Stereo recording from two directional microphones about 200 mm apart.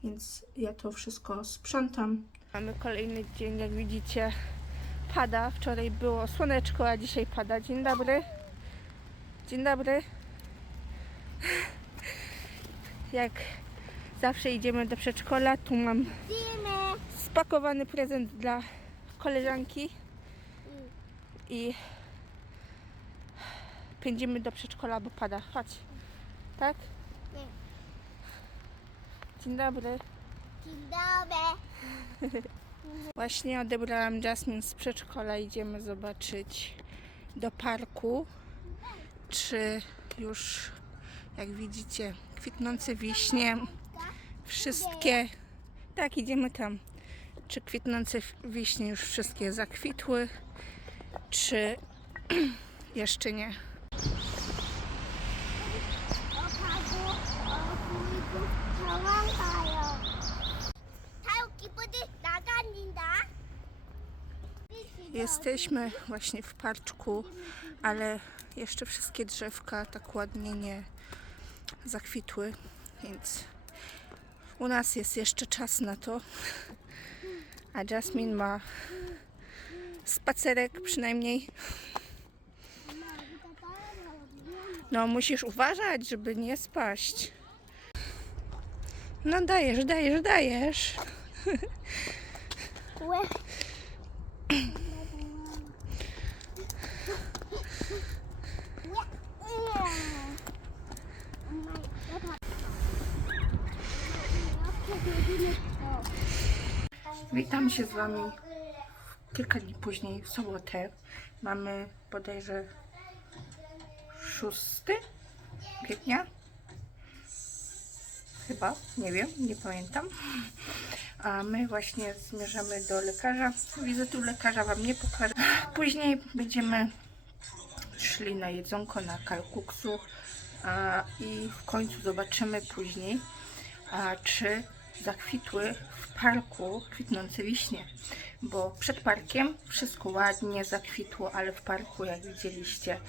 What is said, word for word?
więc ja to wszystko sprzątam. Mamy kolejny dzień, jak widzicie, pada. Wczoraj było słoneczko, a dzisiaj pada. Dzień dobry. Dzień dobry. Jak zawsze idziemy do przedszkola. Tu mam spakowany prezent dla koleżanki i pędzimy do przedszkola, bo pada. Chodź. Tak? Nie. Dzień dobry. Dzień dobry. Właśnie odebrałam Jasmine z przedszkola. Idziemy zobaczyć do parku, czy już, jak widzicie, kwitnące wiśnie, wszystkie, tak, idziemy tam, czy kwitnące wiśnie już wszystkie zakwitły, czy jeszcze nie. Jesteśmy właśnie w parczku, ale jeszcze wszystkie drzewka tak ładnie nie zakwitły, więc u nas jest jeszcze czas na to, a Jasmine ma spacerek przynajmniej. No, musisz uważać, żeby nie spaść. No dajesz, dajesz, dajesz. Witam się z Wami kilka dni później, w sobotę. Mamy bodajże szóstego kwietnia. Chyba, nie wiem, nie pamiętam. A my właśnie zmierzamy do lekarza. Wizytu u lekarza Wam nie pokażę. Później będziemy szli na jedzonko, na kalkuksu a, i w końcu zobaczymy później, a, czy zakwitły w parku kwitnące wiśnie, bo przed parkiem wszystko ładnie zakwitło, ale w parku, jak widzieliście,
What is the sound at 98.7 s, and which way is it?
Babbling, 15° left (ahead or behind).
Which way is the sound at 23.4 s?
Centre (ahead or behind).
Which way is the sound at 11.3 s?
Centre (ahead or behind).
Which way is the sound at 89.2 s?
5° left (ahead or behind).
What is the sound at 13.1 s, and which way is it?
Speech, 5° left (ahead or behind).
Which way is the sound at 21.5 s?
Centre (ahead or behind).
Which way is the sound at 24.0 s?
Centre (ahead or behind).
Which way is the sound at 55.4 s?
35° left (ahead or behind).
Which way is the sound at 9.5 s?
5° right (ahead or behind).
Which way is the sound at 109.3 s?
10° left (ahead or behind).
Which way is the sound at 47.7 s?
5° left (ahead or behind).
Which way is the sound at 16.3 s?
10° right (ahead or behind).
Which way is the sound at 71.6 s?
Centre (ahead or behind).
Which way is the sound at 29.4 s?
25° right (ahead or behind).